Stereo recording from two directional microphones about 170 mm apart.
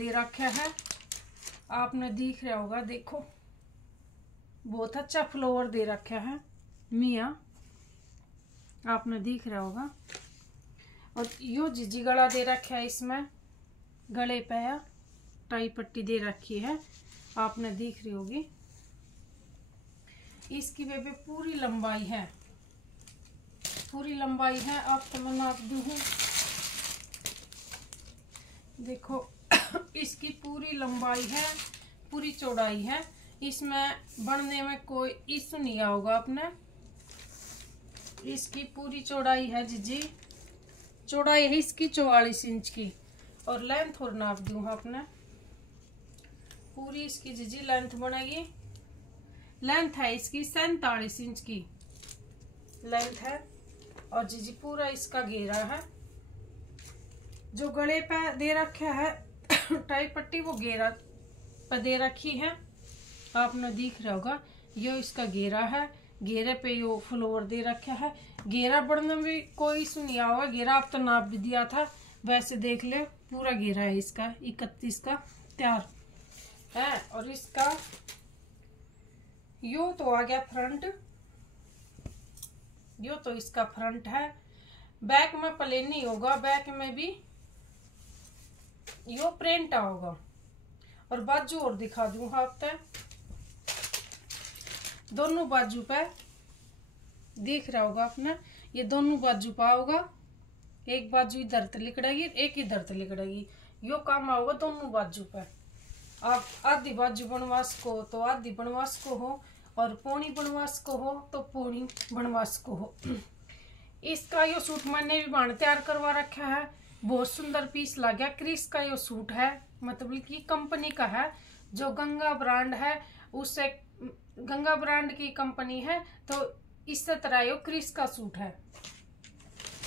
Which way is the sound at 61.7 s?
25° left (ahead or behind).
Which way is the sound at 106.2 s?
40° left (ahead or behind).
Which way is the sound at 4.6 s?
20° left (ahead or behind).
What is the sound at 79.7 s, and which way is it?
A woman's voice, 25° left (ahead or behind).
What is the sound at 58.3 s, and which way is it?
Speech, centre (ahead or behind).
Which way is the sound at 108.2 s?
25° left (ahead or behind).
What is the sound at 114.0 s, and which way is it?
A woman's voice, 20° left (ahead or behind).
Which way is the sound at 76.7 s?
30° left (ahead or behind).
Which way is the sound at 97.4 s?
55° left (ahead or behind).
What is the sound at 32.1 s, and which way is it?
A woman's voice, 20° left (ahead or behind).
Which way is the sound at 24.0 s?
25° left (ahead or behind).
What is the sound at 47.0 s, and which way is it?
Speech, 25° left (ahead or behind).